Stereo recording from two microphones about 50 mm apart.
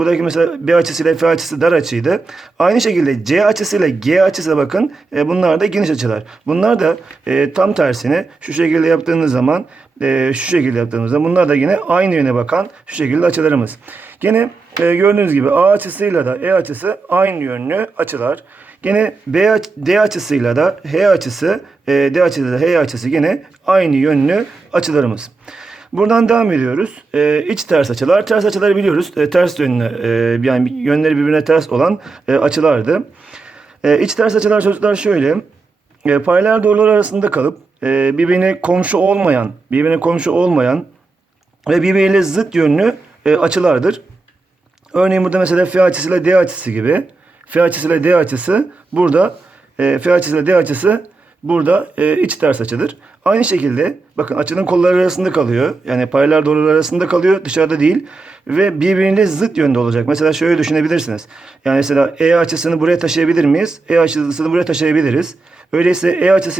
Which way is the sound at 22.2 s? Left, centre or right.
Centre.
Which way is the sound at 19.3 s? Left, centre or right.
Centre.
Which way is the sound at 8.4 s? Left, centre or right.
Right.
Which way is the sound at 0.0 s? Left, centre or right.
Centre.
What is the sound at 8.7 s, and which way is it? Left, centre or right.
Speech, centre.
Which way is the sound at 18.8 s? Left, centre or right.
Right.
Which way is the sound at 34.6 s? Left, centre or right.
Right.